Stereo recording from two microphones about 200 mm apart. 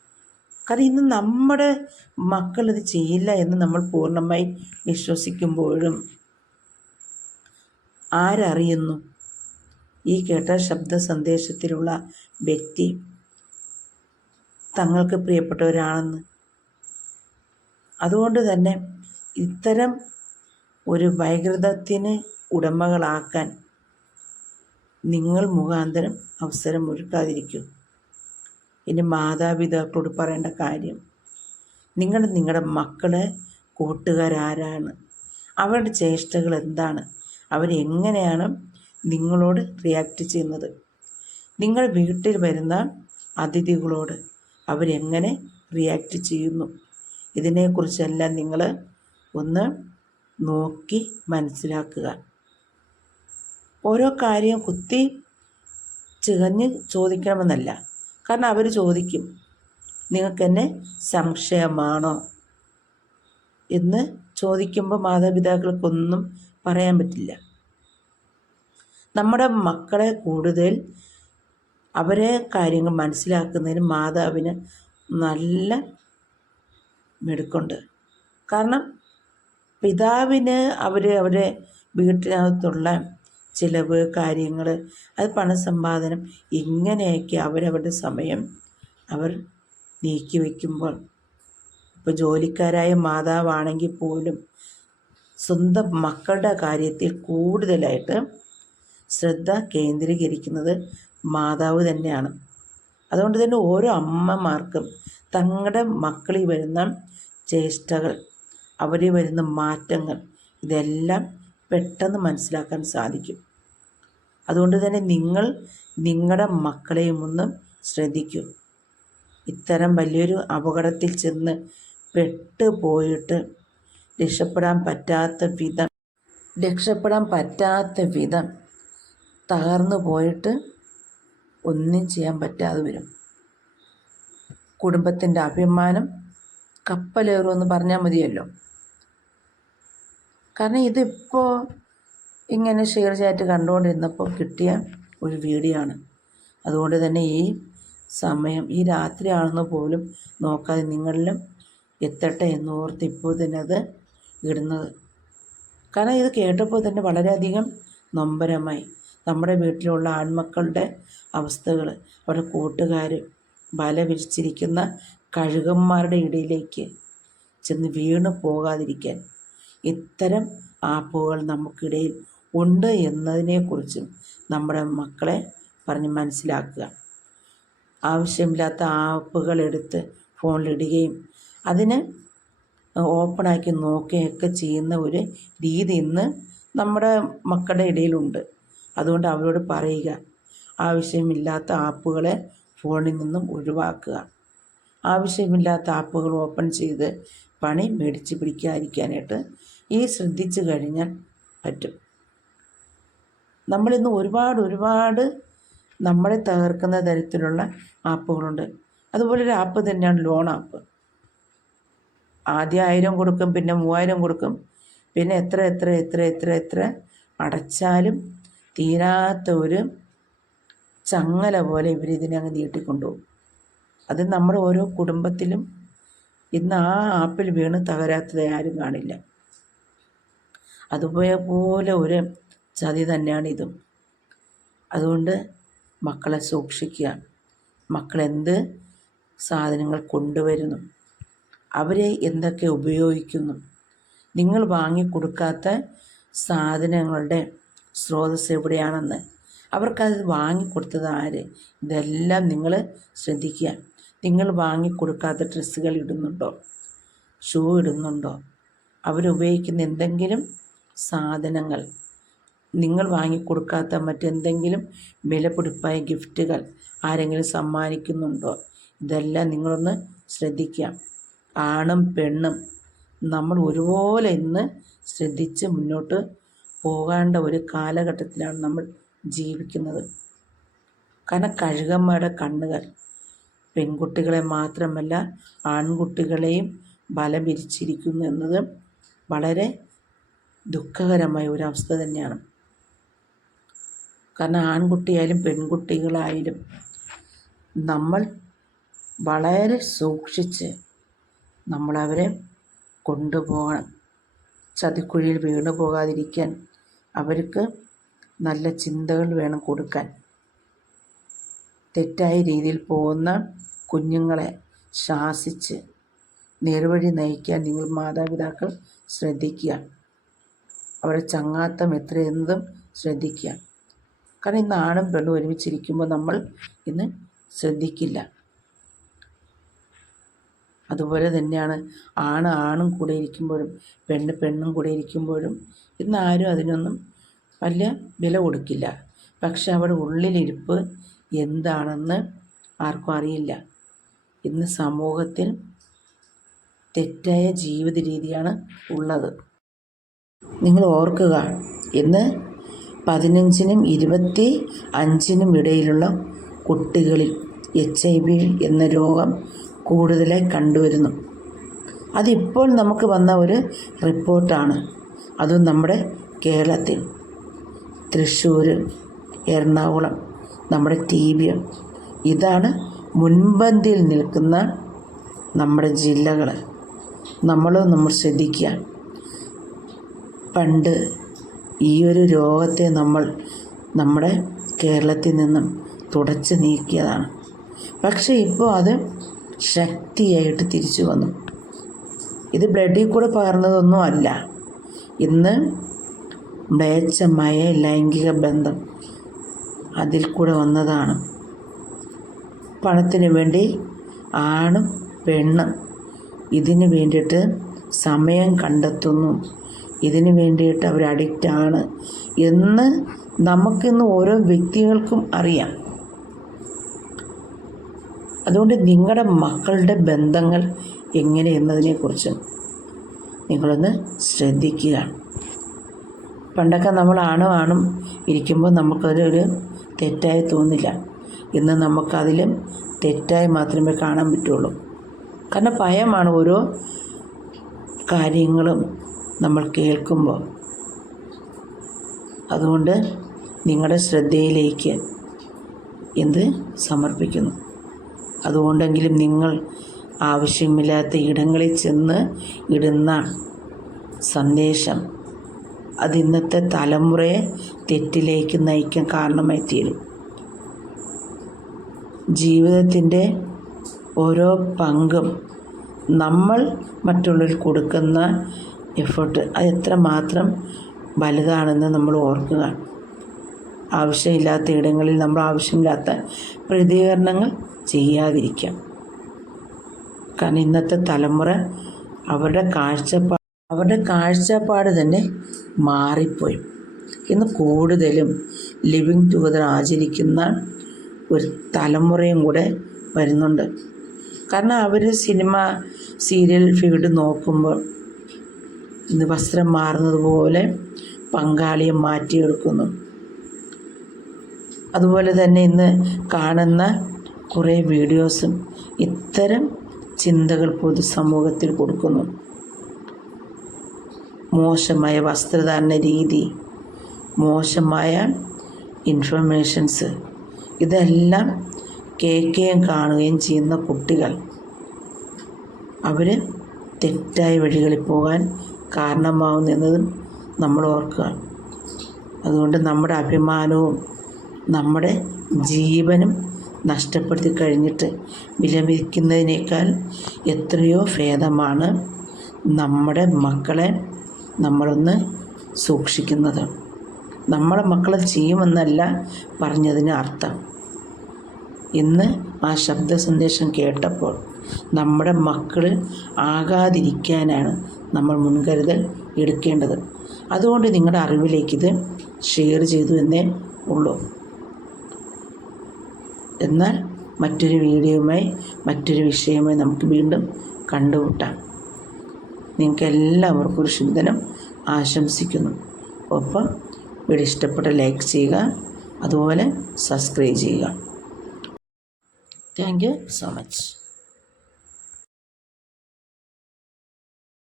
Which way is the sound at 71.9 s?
10° right (ahead or behind).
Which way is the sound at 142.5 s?
15° right (ahead or behind).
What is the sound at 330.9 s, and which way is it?
Speech, 15° right (ahead or behind).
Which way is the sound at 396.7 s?
15° right (ahead or behind).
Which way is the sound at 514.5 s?
10° right (ahead or behind).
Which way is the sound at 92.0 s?
5° right (ahead or behind).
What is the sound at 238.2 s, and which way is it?
Speech, 15° right (ahead or behind).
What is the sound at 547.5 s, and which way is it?
A man's voice, 20° right (ahead or behind).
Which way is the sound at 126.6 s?
15° right (ahead or behind).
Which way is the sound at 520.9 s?
15° right (ahead or behind).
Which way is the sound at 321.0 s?
15° right (ahead or behind).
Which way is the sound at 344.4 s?
15° right (ahead or behind).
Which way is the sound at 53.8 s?
5° right (ahead or behind).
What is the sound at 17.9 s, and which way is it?
Speech, 5° right (ahead or behind).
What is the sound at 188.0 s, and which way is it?
Speech, 15° right (ahead or behind).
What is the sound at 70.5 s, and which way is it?
Speech, 5° right (ahead or behind).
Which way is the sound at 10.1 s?
10° right (ahead or behind).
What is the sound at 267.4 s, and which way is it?
Speech, 15° right (ahead or behind).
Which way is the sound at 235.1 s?
15° right (ahead or behind).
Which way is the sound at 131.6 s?
15° right (ahead or behind).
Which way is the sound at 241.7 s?
20° right (ahead or behind).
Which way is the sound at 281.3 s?
15° right (ahead or behind).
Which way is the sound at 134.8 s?
15° right (ahead or behind).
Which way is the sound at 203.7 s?
15° right (ahead or behind).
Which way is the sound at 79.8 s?
5° right (ahead or behind).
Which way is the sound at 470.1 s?
15° right (ahead or behind).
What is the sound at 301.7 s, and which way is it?
Speech, 15° right (ahead or behind).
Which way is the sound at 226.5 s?
20° right (ahead or behind).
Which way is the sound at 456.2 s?
15° right (ahead or behind).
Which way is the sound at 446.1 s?
15° right (ahead or behind).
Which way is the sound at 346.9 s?
15° right (ahead or behind).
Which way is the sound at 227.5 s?
20° right (ahead or behind).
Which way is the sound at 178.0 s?
20° right (ahead or behind).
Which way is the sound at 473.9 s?
15° right (ahead or behind).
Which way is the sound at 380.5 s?
15° right (ahead or behind).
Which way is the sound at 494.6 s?
15° right (ahead or behind).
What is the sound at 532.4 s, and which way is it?
A man's voice, 15° right (ahead or behind).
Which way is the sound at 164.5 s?
20° right (ahead or behind).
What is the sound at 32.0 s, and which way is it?
Speech, 10° right (ahead or behind).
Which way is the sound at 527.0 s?
15° right (ahead or behind).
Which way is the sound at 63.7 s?
10° right (ahead or behind).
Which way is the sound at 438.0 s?
15° right (ahead or behind).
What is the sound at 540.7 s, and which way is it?
Speech, 15° right (ahead or behind).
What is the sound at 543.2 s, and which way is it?
A man's voice, 20° right (ahead or behind).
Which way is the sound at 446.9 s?
15° right (ahead or behind).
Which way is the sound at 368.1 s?
15° right (ahead or behind).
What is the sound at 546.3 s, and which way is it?
Speech, 15° right (ahead or behind).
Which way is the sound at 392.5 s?
15° right (ahead or behind).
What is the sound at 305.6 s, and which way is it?
Speech, 15° right (ahead or behind).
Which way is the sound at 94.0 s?
5° right (ahead or behind).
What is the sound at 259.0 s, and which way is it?
Speech, 15° right (ahead or behind).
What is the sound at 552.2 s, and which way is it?
A man's voice, 20° right (ahead or behind).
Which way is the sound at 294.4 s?
20° right (ahead or behind).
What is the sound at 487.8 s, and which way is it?
A man's voice, 10° right (ahead or behind).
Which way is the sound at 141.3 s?
10° right (ahead or behind).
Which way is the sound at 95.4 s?
5° right (ahead or behind).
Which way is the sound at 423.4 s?
15° right (ahead or behind).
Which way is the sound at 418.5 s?
15° right (ahead or behind).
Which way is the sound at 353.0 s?
15° right (ahead or behind).